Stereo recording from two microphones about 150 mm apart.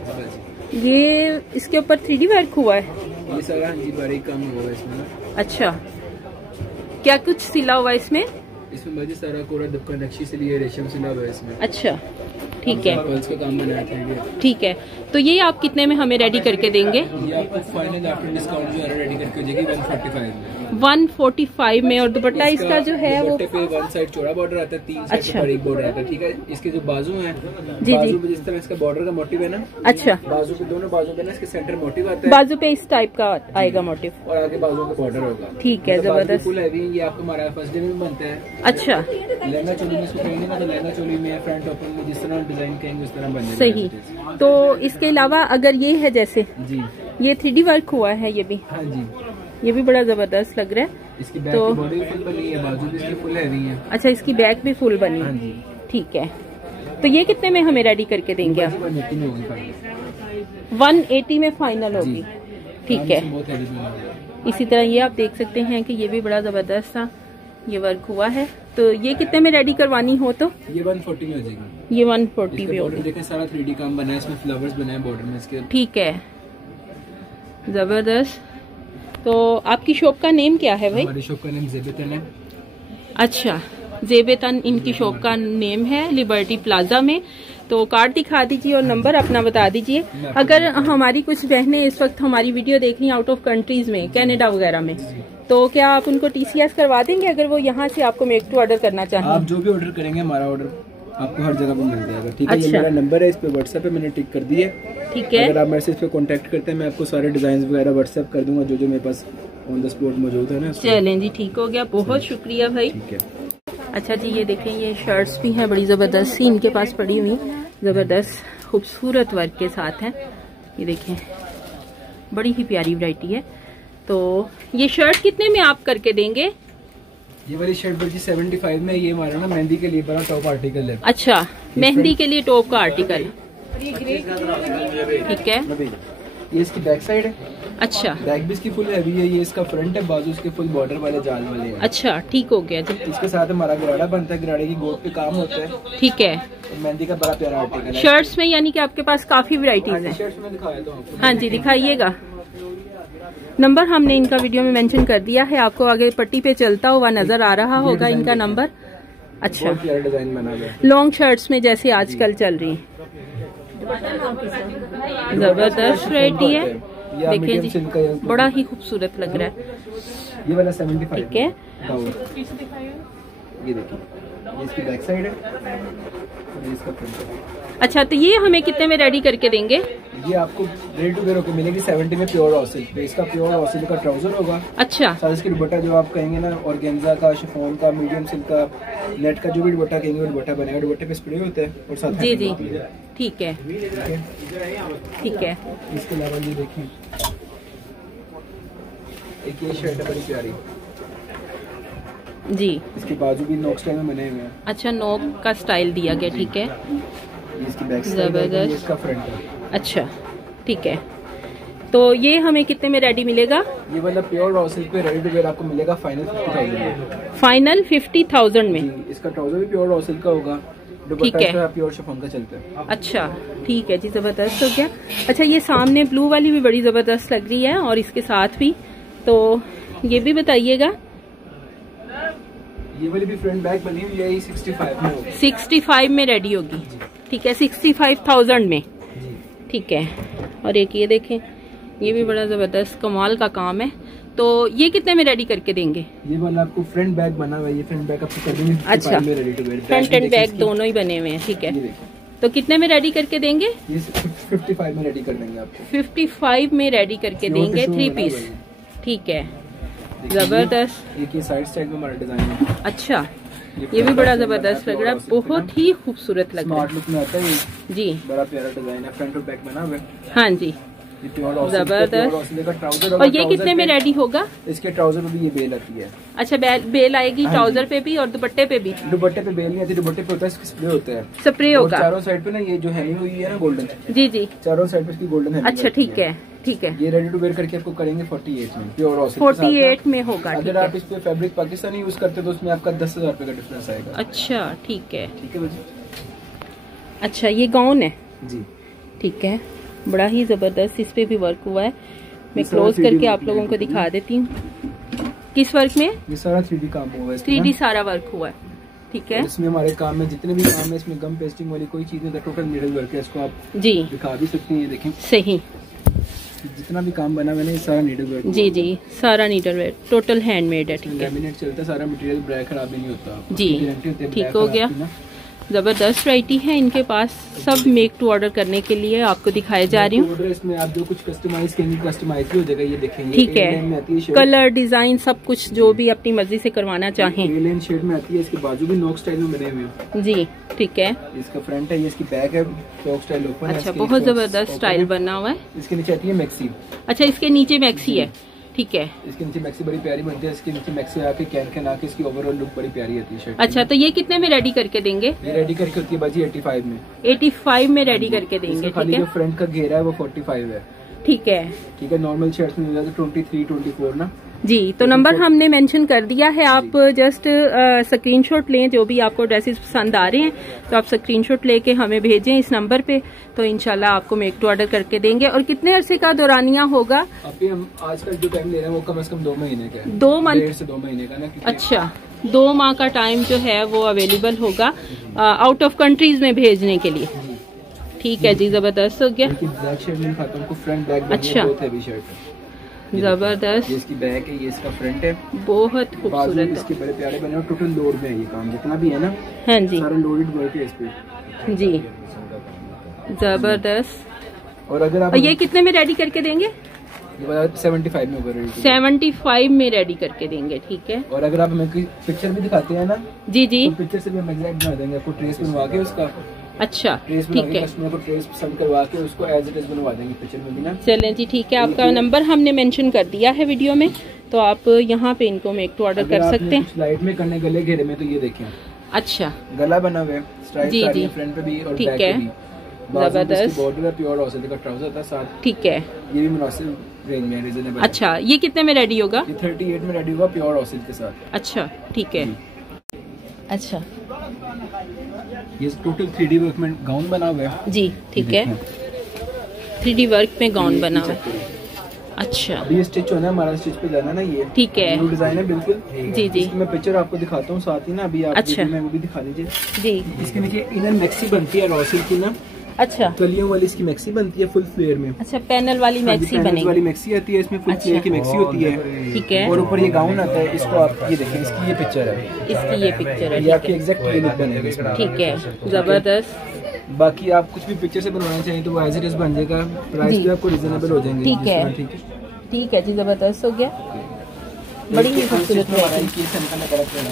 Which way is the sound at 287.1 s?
25° right (ahead or behind).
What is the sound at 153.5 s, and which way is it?
A woman's voice, 15° left (ahead or behind).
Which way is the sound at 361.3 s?
15° left (ahead or behind).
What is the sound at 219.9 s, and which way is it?
Speech, 10° right (ahead or behind).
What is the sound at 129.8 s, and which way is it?
Speech, 75° left (ahead or behind).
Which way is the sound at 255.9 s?
5° left (ahead or behind).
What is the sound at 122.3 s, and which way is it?
Speech, 10° left (ahead or behind).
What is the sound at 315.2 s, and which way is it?
Speech, 5° right (ahead or behind).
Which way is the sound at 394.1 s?
10° right (ahead or behind).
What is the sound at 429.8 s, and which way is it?
Speech, 25° right (ahead or behind).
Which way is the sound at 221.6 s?
15° right (ahead or behind).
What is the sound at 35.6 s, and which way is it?
A woman's voice, 15° left (ahead or behind).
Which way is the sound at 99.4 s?
45° left (ahead or behind).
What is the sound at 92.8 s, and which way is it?
A woman's voice, 30° left (ahead or behind).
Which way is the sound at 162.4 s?
15° left (ahead or behind).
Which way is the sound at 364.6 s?
15° left (ahead or behind).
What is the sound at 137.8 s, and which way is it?
Speech, 5° right (ahead or behind).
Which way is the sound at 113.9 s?
10° left (ahead or behind).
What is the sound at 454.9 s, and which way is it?
Speech, 5° left (ahead or behind).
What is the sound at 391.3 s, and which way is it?
A woman's voice, 10° left (ahead or behind).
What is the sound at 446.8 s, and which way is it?
Speech, 20° right (ahead or behind).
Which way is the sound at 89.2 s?
5° right (ahead or behind).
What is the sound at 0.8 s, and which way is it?
Speech, 15° left (ahead or behind).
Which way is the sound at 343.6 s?
5° left (ahead or behind).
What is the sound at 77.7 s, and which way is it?
A woman's voice, 5° left (ahead or behind).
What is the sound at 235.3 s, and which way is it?
Speech, 10° left (ahead or behind).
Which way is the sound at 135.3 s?
5° left (ahead or behind).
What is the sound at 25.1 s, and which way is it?
A woman's voice, 15° right (ahead or behind).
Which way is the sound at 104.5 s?
45° right (ahead or behind).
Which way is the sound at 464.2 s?
25° left (ahead or behind).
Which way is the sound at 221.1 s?
5° left (ahead or behind).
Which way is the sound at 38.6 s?
15° left (ahead or behind).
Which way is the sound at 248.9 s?
20° left (ahead or behind).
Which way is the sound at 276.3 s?
Centre (ahead or behind).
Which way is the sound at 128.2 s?
85° left.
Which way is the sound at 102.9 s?
20° left (ahead or behind).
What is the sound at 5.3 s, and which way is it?
Speech, 10° left (ahead or behind).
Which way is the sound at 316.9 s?
20° left (ahead or behind).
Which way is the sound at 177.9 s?
15° left (ahead or behind).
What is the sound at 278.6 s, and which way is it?
Speech, centre (ahead or behind).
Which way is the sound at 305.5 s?
10° left (ahead or behind).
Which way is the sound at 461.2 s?
35° left (ahead or behind).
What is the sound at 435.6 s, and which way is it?
A woman's voice, centre (ahead or behind).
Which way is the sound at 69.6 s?
15° left (ahead or behind).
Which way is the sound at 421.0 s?
Centre (ahead or behind).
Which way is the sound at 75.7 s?
10° left (ahead or behind).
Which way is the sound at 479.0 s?
10° left (ahead or behind).